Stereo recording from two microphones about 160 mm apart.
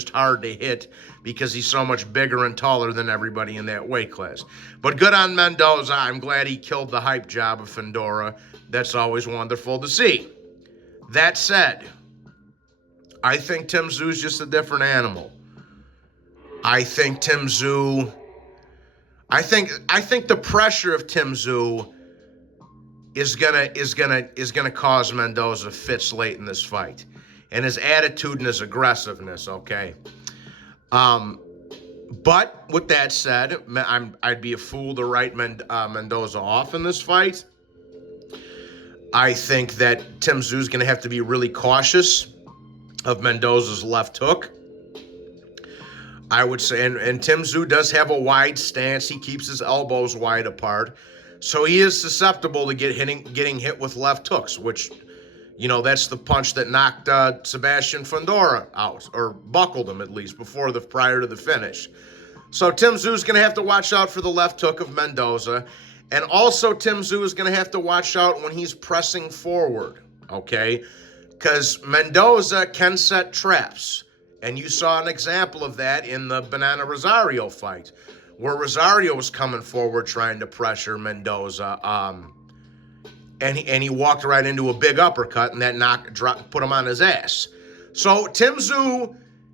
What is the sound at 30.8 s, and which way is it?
Speech, 25° right (ahead or behind).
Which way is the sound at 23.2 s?
10° right (ahead or behind).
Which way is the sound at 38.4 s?
25° right (ahead or behind).